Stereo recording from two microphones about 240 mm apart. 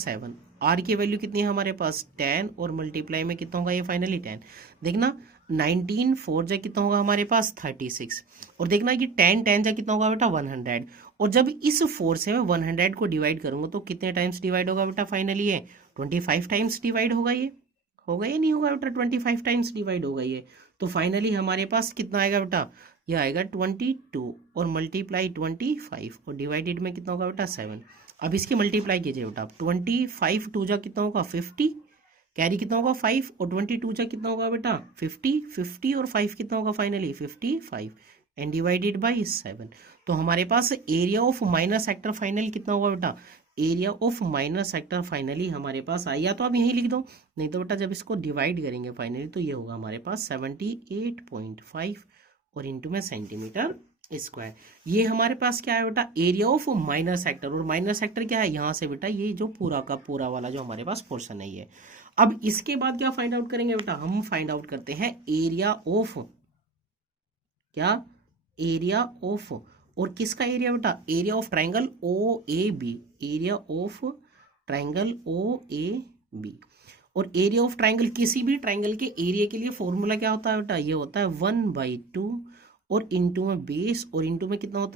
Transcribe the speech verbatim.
Seven. Are की value कितनी है हमारे पास टेन और मल्टीप्लाई में कितना होगा ये फाइनली टेन। देखना नाइनटीन फोर जा कितना होगा हमारे पास थर्टी सिक्स और देखना कि टेन टेन जा कितना होगा बेटा वन हंड्रेड और जब इस फोर से मैं वन हंड्रेड को डिवाइड करूंगा तो कितने टाइम्स डिवाइड होगा बेटा फाइनली ये ट्वेंटी फाइव टाइम्स डिवाइड होगा। ये होगा ये नहीं होगा बेटा ट्वेंटी फाइव टाइम्स डिवाइड होगा ये। तो फाइनली हमारे पास कितना आएगा बेटा ये आएगा ट्वेंटी टू और मल्टीप्लाई ट्वेंटी फाइव और डिवाइडेड में कितना होगा बेटा सेवन। अब इसकी मल्टीप्लाई कीजिए बेटा ट्वेंटी फाइव टू जा कितना होगा फिफ्टी कैरी कितना होगा फाइव और ट्वेंटी टू जा कितना होगा बेटा फिफ्टी फिफ्टी और फाइव कितना होगा finally fifty five and divided by seven. तो हमारे पास area of minor sector final कितना होगा बेटा area of minor sector finally हमारे पास आया। या तो आप यही लिख दो नहीं तो बेटा जब इसको डिवाइड करेंगे फाइनली तो ये होगा हमारे पास सेवेंटी एट पॉइंट फाइव और इंटू में सेंटीमीटर स्क्वायर। ये हमारे पास क्या है बेटा एरिया ऑफ माइनर सेक्टर और माइनर सेक्टर क्या है यहाँ से बेटा ये जो पूरा का पूरा वाला जो हमारे पास पोर्शन है ये। अब इसके बाद क्या फाइंड आउट करेंगे बेटा हम फाइंड आउट करते हैं एरिया ऑफ क्या एरिया ऑफ और किसका एरिया बेटा area of triangle O A B area of triangle O A B और एरिया ऑफ ट्राइंगल किसी भी ट्राइंगल के एरिया के लिए फॉर्मूला क्या होता है बेटा ये होता है वन बाई टू और इंटू में बेस और इंटू में कितना होता है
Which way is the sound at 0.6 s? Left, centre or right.
Right.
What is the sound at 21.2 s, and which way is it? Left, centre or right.
Speech, right.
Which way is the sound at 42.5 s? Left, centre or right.
Right.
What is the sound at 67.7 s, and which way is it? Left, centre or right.
Speech, right.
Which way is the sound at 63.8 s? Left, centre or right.
Right.